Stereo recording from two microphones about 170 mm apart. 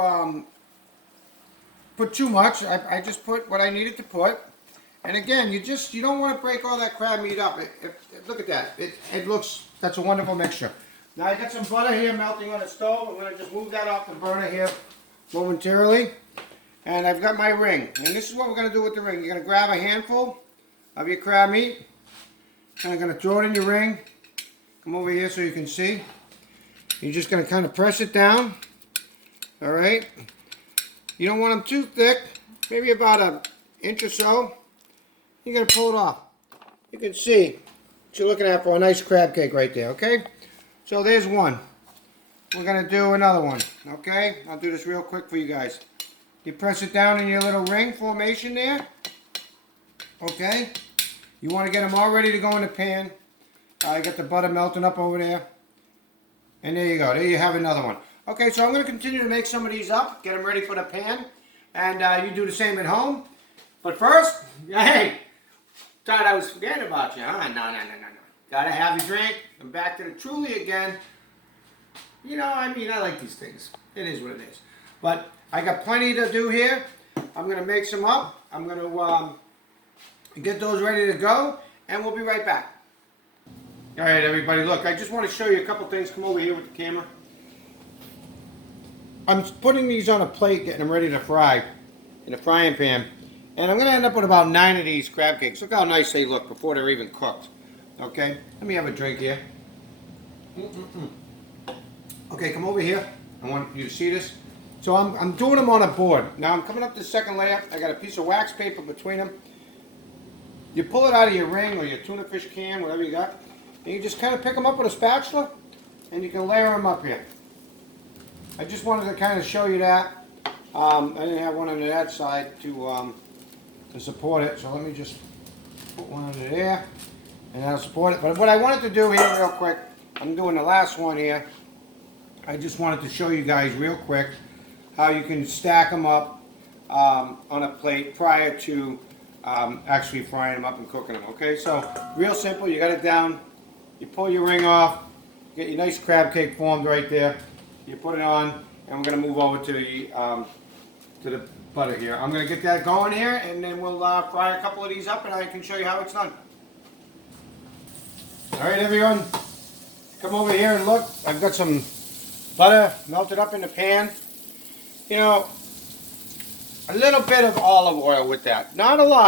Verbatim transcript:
um, put too much. I, I just put what I needed to put. And again, you just you don't want to break all that crab meat up. It, it, it, look at that. It, it looks, that's a wonderful mixture. Now I got some butter here melting on the stove. I'm going to just move that off the burner here momentarily. And I've got my ring. And this is what we're going to do with the ring. You're going to grab a handful of your crab meat. And I'm going to throw it in your ring. Come over here so you can see. You're just going to kind of press it down. Alright. You don't want them too thick. Maybe about an inch or so. You're going to pull it off. You can see what you're looking at for a nice crab cake right there. Okay. So there's one. We're going to do another one. Okay. I'll do this real quick for you guys. You press it down in your little ring formation there. Okay. You want to get them all ready to go in the pan. I uh, got the butter melting up over there. And there you go. There you have another one. Okay, so I'm going to continue to make some of these up. Get them ready for the pan. And uh, you do the same at home. But first, hey, thought I was forgetting about you, huh? No, no, no, no, no. Gotta have your drink. I'm back to the Truly again. You know, I mean, I like these things. It is what it is. But I got plenty to do here. I'm going to make some up. I'm going to um, get those ready to go. And we'll be right back. All right, everybody, look, I just want to show you a couple things. Come over here with the camera. I'm putting these on a plate, getting them ready to fry in a frying pan. And I'm going to end up with about nine of these crab cakes. Look how nice they look before they're even cooked. Okay, let me have a drink here. Mm-mm-mm. Okay, come over here. I want you to see this. So I'm, I'm doing them on a board. Now I'm coming up to the second layer. I got a piece of wax paper between them. You pull it out of your ring or your tuna fish can, whatever you got. And you just kind of pick them up with a spatula, and you can layer them up here. I just wanted to kind of show you that. Um, I didn't have one on that side to um, to support it, so let me just put one under there, and that'll support it. But what I wanted to do here real quick, I'm doing the last one here. I just wanted to show you guys real quick how you can stack them up um, on a plate prior to um, actually frying them up and cooking them. Okay, so real simple. You got it down. You pull your ring off, get your nice crab cake formed right there. You put it on, and we're going to move over to the um, to the butter here. I'm going to get that going here, and then we'll uh, fry a couple of these up, and I can show you how it's done. All right, everyone, come over here and look. I've got some butter melted up in the pan. You know, a little bit of olive oil with that. Not a lot.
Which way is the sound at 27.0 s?
55° left (ahead or behind).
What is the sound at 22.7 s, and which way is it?
Speech, 65° left (ahead or behind).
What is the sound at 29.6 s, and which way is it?
Speech, 55° left (ahead or behind).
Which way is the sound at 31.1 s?
60° left (ahead or behind).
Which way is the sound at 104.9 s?
35° left (ahead or behind).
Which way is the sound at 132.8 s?
55° left (ahead or behind).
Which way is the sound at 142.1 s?
35° left (ahead or behind).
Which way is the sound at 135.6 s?
55° left (ahead or behind).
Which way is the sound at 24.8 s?
55° left (ahead or behind).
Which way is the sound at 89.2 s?
40° left (ahead or behind).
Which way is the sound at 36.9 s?
50° left (ahead or behind).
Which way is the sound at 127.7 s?
45° left (ahead or behind).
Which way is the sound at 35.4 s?
40° left (ahead or behind).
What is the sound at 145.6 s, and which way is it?
Speech, 30° left (ahead or behind).